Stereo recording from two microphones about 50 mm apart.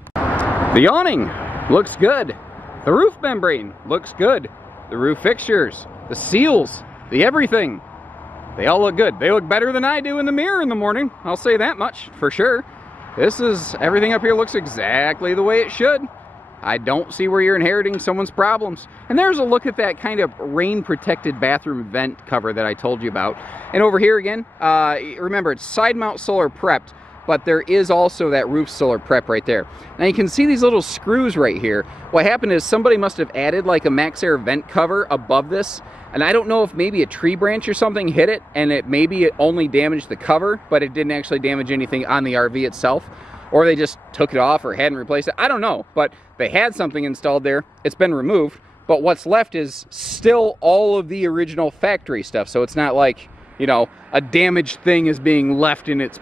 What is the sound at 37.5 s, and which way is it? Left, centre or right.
Speech, right.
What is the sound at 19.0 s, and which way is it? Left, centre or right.
Speech, left.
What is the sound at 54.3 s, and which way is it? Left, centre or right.
A man's voice, centre.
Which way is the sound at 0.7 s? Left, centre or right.
Left.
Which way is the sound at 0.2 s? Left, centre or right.
Left.